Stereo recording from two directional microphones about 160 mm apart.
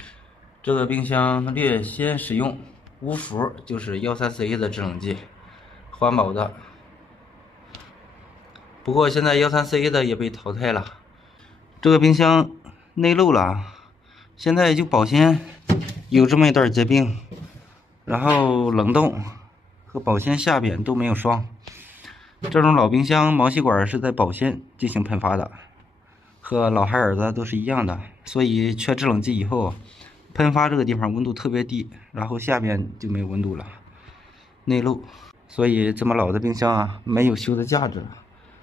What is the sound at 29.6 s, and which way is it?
Speech, 5° left (ahead or behind).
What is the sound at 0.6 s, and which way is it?
Speech, 10° left (ahead or behind).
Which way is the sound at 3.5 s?
5° left (ahead or behind).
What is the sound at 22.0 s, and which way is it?
Speech, centre (ahead or behind).